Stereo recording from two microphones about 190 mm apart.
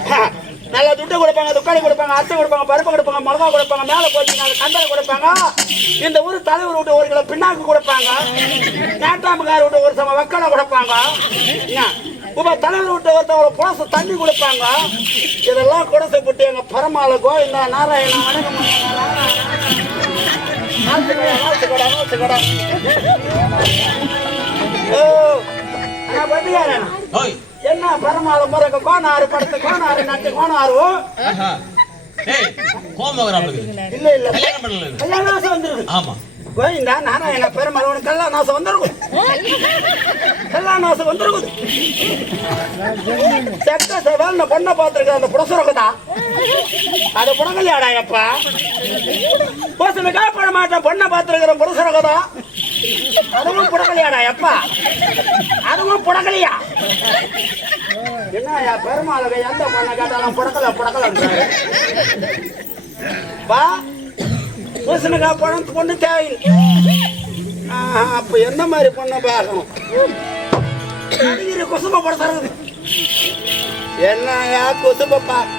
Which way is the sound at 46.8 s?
10° left (ahead or behind).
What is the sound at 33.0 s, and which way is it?
Speech, centre (ahead or behind).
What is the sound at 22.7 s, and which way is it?
Speech, 40° left (ahead or behind).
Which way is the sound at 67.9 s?
Centre (ahead or behind).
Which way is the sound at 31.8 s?
60° left (ahead or behind).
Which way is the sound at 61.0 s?
65° left (ahead or behind).